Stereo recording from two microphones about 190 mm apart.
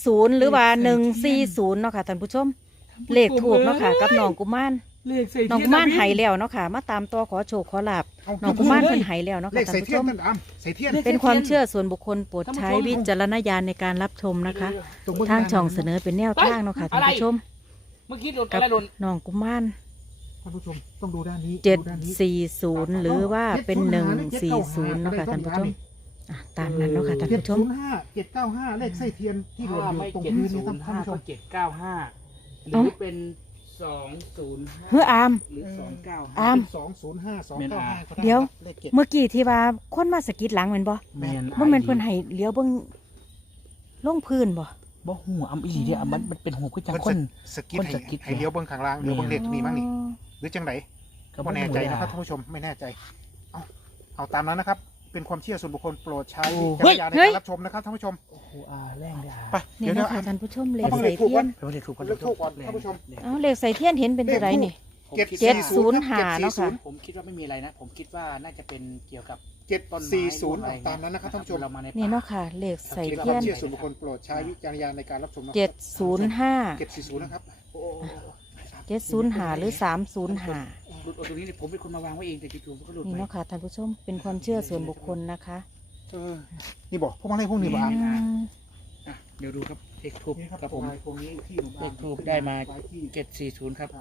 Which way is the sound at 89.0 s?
55° left (ahead or behind).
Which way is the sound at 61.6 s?
15° left (ahead or behind).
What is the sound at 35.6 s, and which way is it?
Speech, 50° left (ahead or behind).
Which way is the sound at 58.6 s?
40° left (ahead or behind).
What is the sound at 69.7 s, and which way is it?
Speech, 50° left (ahead or behind).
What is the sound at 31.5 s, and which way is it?
Speech, 10° right (ahead or behind).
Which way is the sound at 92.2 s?
40° right (ahead or behind).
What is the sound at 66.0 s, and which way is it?
Speech, centre (ahead or behind).